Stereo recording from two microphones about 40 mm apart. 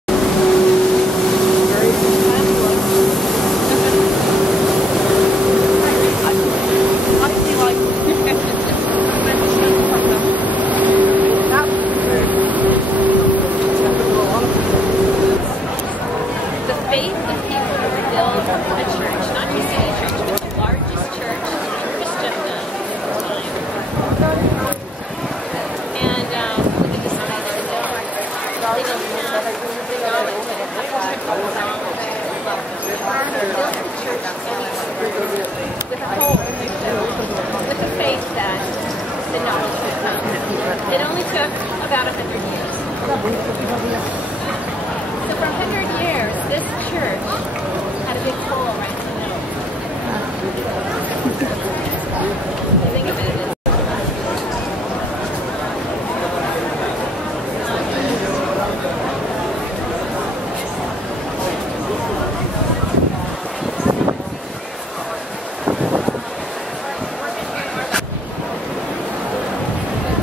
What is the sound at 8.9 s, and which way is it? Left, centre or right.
Boat, right.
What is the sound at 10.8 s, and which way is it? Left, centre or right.
Vehicle, right.